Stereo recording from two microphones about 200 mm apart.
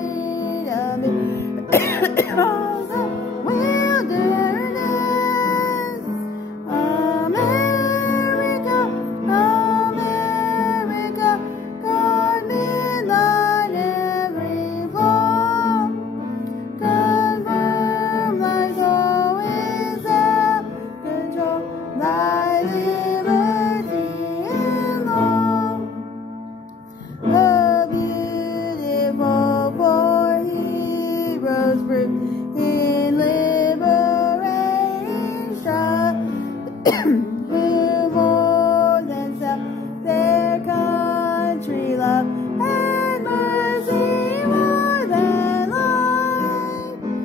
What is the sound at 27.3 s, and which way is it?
Music, 15° left (ahead or behind).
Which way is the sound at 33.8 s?
15° left (ahead or behind).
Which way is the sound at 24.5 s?
15° left (ahead or behind).